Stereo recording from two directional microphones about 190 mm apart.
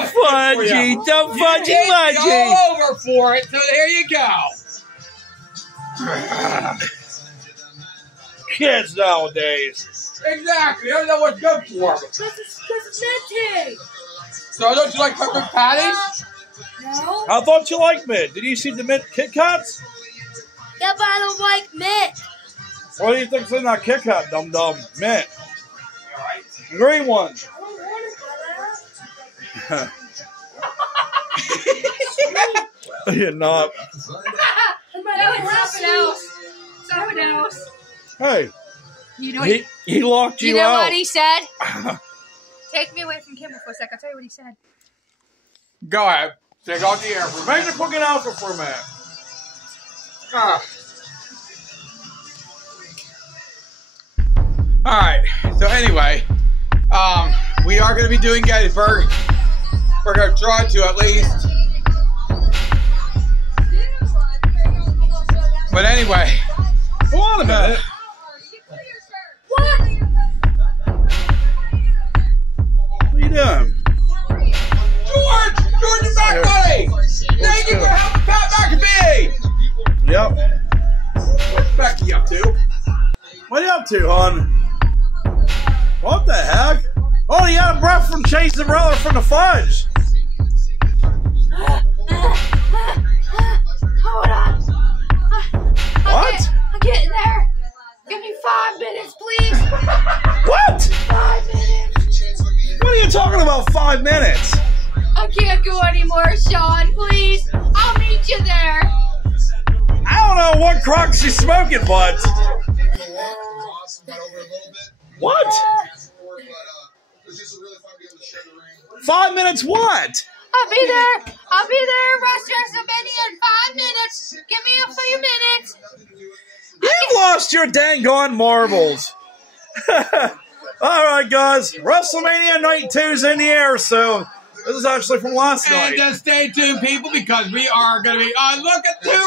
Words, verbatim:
Fudgy, the fudgy fudgy. All over for it, so there you go. Kids nowadays. Exactly, I don't know what's good for them. This is minty. So don't you like peppermint patties? No. I thought you liked mint. Did you see the mint Kit Kats? Yeah, but I don't like mint. What do you think's in that Kit Kat, dum dum? Mint. The green one. I don't want it. You're not. Something else. Something else. Hey. You know he, he, he locked you, you know out. You know what he said? Take me away from Kimball for a sec. I'll tell you what he said. Go ahead. Take off the air for Make the cooking out for a minute. Ah. Alright. So anyway, um, we are going to be doing Gettysburg. We're going to try to at least. But anyway. Hold on a minute. What? What are you doing? George! George, you're back, buddy! Thank you for helping Pat McAfee! Yep. What's Becky up to? What are you up to, hon? What the heck? Oh, you got a breath from Chase the Brother from the fudge. Hold on. What? I'm getting there. Give me five minutes, please. What? Five minutes. What are you talking about, five minutes? I can't go anymore, Sean, please. I'll meet you there. I don't know what crock she's smoking, but... What? Five minutes what? I'll be there. I'll be there, WrestleMania in five minutes. Give me a few minutes. You've lost your dang gone marbles. All right, guys. WrestleMania Night two is in the air, so this is actually from last night. And just stay tuned, people, because we are going to be on Look at Two.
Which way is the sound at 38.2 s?
20° left (ahead or behind).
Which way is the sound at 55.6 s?
5° right (ahead or behind).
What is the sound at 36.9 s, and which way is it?
A woman's voice, 45° left (ahead or behind).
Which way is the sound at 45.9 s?
10° right (ahead or behind).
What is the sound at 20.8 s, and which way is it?
A man's voice, 5° left (ahead or behind).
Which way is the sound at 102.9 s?
35° left (ahead or behind).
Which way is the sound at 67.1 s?
30° left (ahead or behind).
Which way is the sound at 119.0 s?
25° left (ahead or behind).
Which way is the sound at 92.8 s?
5° left (ahead or behind).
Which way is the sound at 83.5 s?
15° right (ahead or behind).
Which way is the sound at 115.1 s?
30° left (ahead or behind).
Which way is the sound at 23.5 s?
5° left (ahead or behind).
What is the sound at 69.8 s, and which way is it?
Music, centre (ahead or behind).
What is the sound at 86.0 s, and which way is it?
Music, 15° right (ahead or behind).